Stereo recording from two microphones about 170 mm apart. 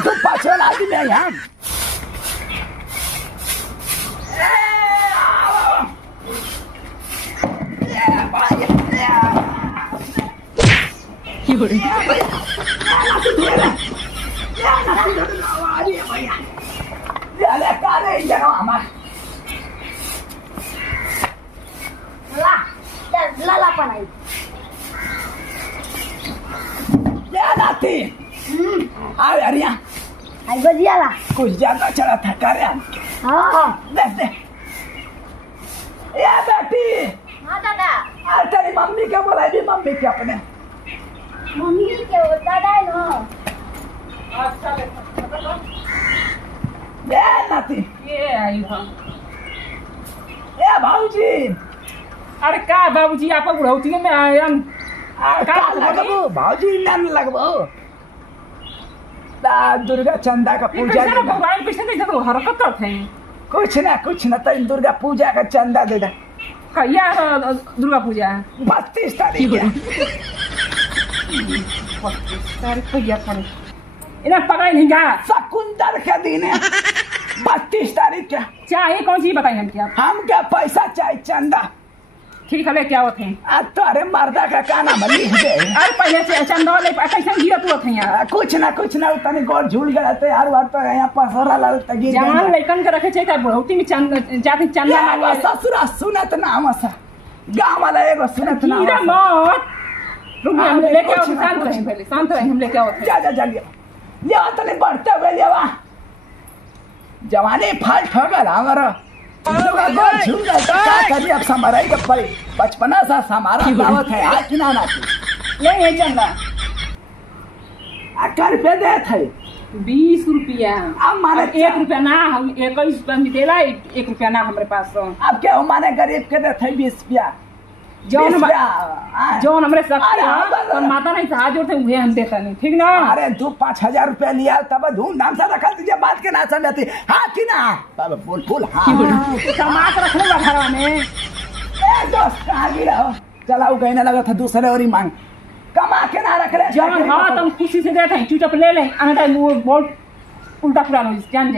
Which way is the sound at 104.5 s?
30° right (ahead or behind).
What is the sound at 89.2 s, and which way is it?
A woman's voice, 35° right (ahead or behind).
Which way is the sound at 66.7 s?
15° right (ahead or behind).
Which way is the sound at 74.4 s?
15° right (ahead or behind).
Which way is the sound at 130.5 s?
10° right (ahead or behind).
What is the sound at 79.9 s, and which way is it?
Music, 40° right (ahead or behind).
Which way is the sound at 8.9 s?
45° right (ahead or behind).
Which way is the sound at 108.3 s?
30° right (ahead or behind).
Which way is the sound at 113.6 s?
Centre (ahead or behind).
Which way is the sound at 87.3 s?
Centre (ahead or behind).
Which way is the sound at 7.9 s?
70° right (ahead or behind).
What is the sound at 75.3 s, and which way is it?
Speech, 30° right (ahead or behind).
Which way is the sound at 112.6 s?
30° right (ahead or behind).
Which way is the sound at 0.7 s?
Centre (ahead or behind).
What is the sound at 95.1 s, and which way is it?
Speech, 35° right (ahead or behind).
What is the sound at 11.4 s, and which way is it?
Speech, centre (ahead or behind).